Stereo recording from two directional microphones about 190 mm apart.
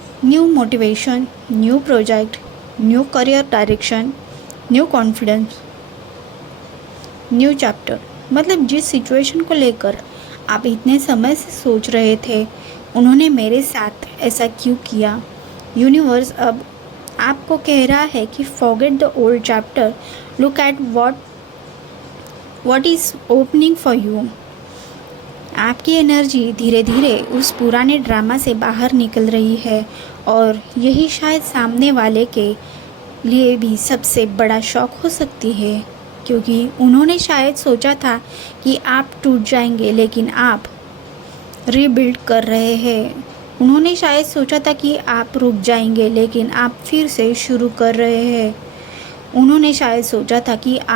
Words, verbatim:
New motivation, new project, new career direction, new confidence, new chapter. मतलब जिस situation को लेकर आप इतने समय से सोच रहे थे, उन्होंने मेरे साथ ऐसा क्यों किया, यूनिवर्स अब आपको कह रहा है कि forget the old chapter, look at what what is opening for you. आपकी एनर्जी धीरे धीरे उस पुराने ड्रामा से बाहर निकल रही है और यही शायद सामने वाले के लिए भी सबसे बड़ा शौक हो सकती है, क्योंकि उन्होंने शायद सोचा था कि आप टूट जाएंगे, लेकिन आप रीबिल्ड कर रहे हैं। उन्होंने शायद सोचा था कि आप रुक जाएंगे, लेकिन आप फिर से शुरू कर रहे हैं। उन्होंने शायद सोचा था कि आप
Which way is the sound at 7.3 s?
90° right.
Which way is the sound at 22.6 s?
90° right.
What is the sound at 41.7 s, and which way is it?
A woman's voice, 85° right.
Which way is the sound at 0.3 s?
90° right.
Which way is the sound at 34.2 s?
75° right (ahead or behind).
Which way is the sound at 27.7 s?
80° right.